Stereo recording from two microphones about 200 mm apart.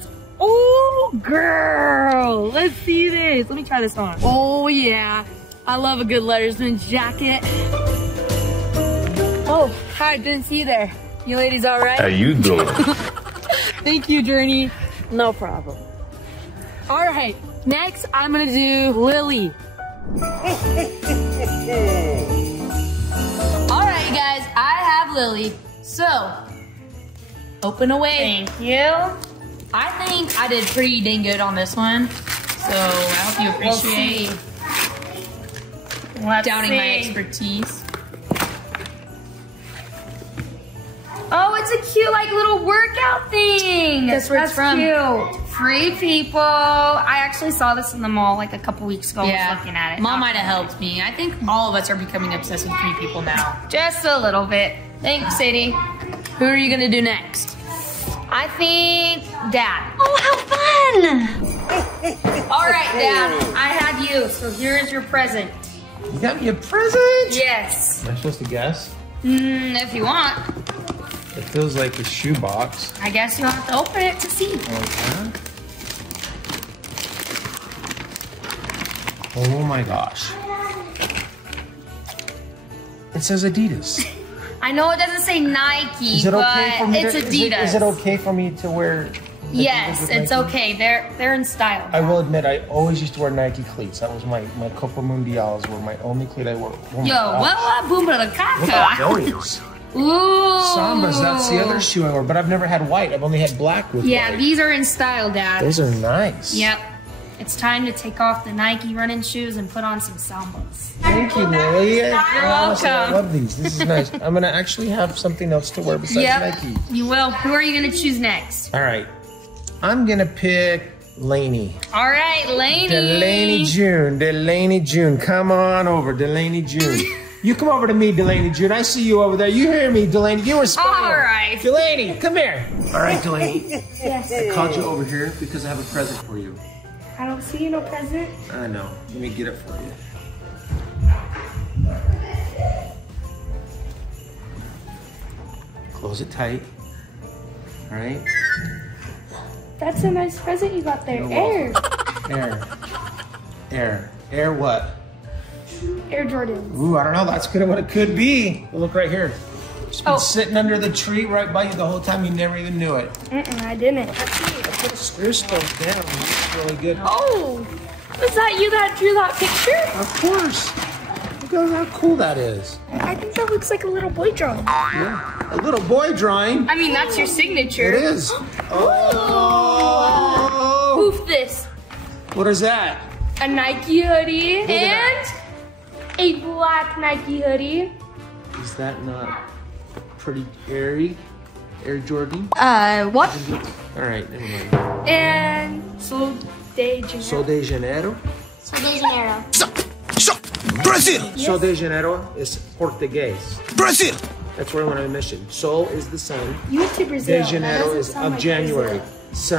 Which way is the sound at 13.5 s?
20° right (ahead or behind).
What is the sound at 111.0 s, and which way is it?
A woman's voice, centre (ahead or behind).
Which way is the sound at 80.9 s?
50° right (ahead or behind).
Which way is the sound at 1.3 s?
5° right (ahead or behind).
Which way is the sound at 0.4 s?
10° right (ahead or behind).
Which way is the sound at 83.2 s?
5° right (ahead or behind).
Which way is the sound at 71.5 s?
5° right (ahead or behind).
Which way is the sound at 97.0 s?
Centre (ahead or behind).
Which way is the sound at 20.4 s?
Centre (ahead or behind).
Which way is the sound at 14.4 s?
10° right (ahead or behind).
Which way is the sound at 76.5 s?
Centre (ahead or behind).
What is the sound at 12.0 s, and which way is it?
Speech, centre (ahead or behind).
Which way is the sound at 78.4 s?
5° right (ahead or behind).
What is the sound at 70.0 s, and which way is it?
Music, 5° right (ahead or behind).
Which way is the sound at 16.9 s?
15° right (ahead or behind).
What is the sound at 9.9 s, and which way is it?
A woman's voice, 10° right (ahead or behind).